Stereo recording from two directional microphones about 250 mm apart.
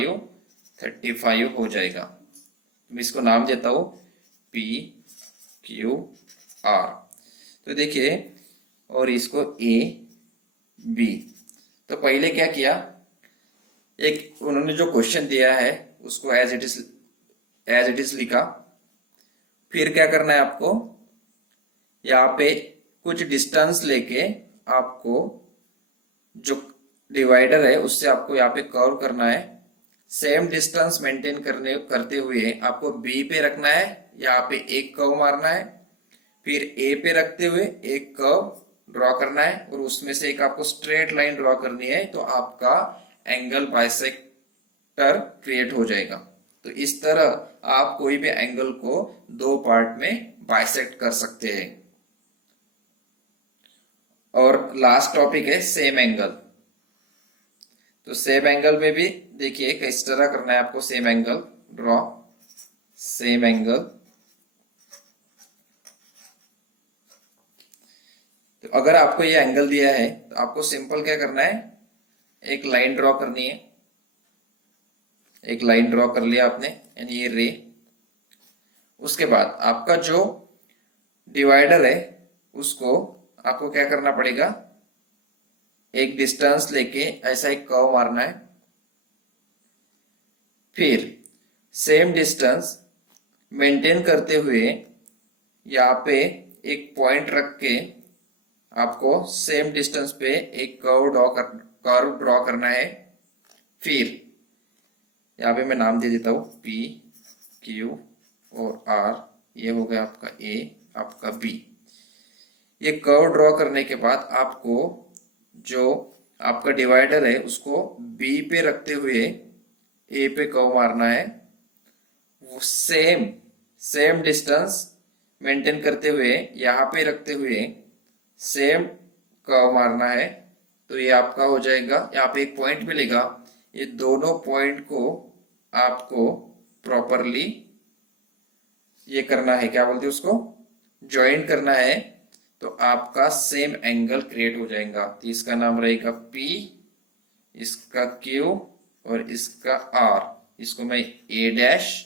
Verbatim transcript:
Thirty five हो जाएगा। मैं इसको नाम देता हूँ पी क्यू आर। तो देखिए, और इसको ए बी। तो पहले क्या किया, एक उन्होंने जो क्वेश्चन दिया है उसको as it is as it is लिखा। फिर क्या करना है आपको, यहाँ पे कुछ डिस्टेंस लेके आपको जो डिवाइडर है उससे आपको यहाँ पे कर्व करना है। सेम डिस्टेंस मेंटेन करने करते हुए आपको बी पे रखना है, यहाँ पे एक कर्व मारना है। फिर ए पे रखते हुए एक कर्व ड्रॉ करना है और उसमें से एक आपको स्ट्रेट लाइन ड्रॉ करनी है। तो आपका एंगल बाइसेक्टर क्रिएट हो जाएगा। तो इस तरह आप कोई भी एंगल को दो पार्ट में बाइसेक्ट कर सकते हैं। और लास्ट टॉपिक है सेम एंगल। तो सेम एंगल में भी देखिए किस तरह करना है आपको। Same angle draw, same angle. तो अगर आपको ये एंगल दिया है तो आपको सिंपल क्या करना है, एक लाइन ड्रॉ करनी है। एक लाइन ड्रॉ कर लिया आपने, यानी ये रे। उसके बाद आपका जो डिवाइडर है उसको आपको क्या करना पड़ेगा, एक डिस्टेंस लेके ऐसा एक कर्व मारना है। फिर सेम डिस्टेंस मेंटेन करते हुए यहाँ पे एक पॉइंट रख के आपको सेम डिस्टेंस पे एक कर्व ड्रॉ कर कर्व ड्रॉ करना है। फिर यहाँ पे मैं नाम दे देता हूँ पी क्यू और आर। ये हो गया आपका ए, आपका बी। ये कर्व ड्रॉ करने के बाद आपको जो आपका डिवाइडर है उसको बी पे रखते हुए ए पे कर्व मारना है। वो सेम सेम डिस्टेंस मेंटेन करते हुए यहाँ पे रखते हुए सेम कर्व मारना है। तो ये आपका हो जाएगा, यहाँ पे एक पॉइंट मिलेगा। ये दोनों पॉइंट को आपको प्रॉपरली ये करना है, क्या बोलते हैं उसको, ज्वाइन करना है। तो आपका सेम एंगल क्रिएट हो जाएगा। तो इसका नाम रहेगा P, इसका Q और इसका R। इसको मैं A डैश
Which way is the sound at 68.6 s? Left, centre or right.
Right.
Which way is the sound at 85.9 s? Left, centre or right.
Right.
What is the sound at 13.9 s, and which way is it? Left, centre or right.
Speech, right.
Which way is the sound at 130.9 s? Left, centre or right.
Right.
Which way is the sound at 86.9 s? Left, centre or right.
Right.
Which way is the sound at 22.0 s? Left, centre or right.
Right.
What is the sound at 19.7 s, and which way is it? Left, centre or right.
Speech, right.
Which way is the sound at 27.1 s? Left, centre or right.
Right.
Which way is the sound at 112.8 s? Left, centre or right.
Right.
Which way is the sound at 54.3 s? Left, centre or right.
Right.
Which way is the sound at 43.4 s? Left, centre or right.
Right.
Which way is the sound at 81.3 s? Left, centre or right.
Right.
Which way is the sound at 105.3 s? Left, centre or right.
Right.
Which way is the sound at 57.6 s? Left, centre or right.
Right.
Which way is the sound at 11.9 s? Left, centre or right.
Right.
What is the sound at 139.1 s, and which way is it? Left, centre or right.
Speech, right.